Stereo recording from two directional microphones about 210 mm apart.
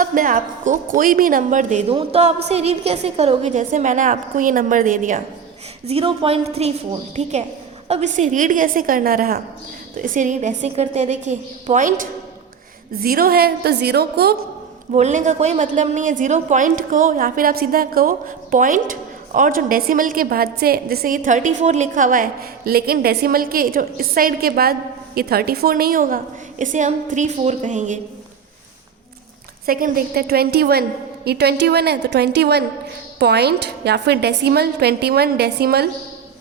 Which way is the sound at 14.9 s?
35° right (ahead or behind).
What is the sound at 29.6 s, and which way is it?
A woman's voice, 45° right (ahead or behind).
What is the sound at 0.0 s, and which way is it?
A woman's voice, 40° right (ahead or behind).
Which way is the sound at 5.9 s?
25° right (ahead or behind).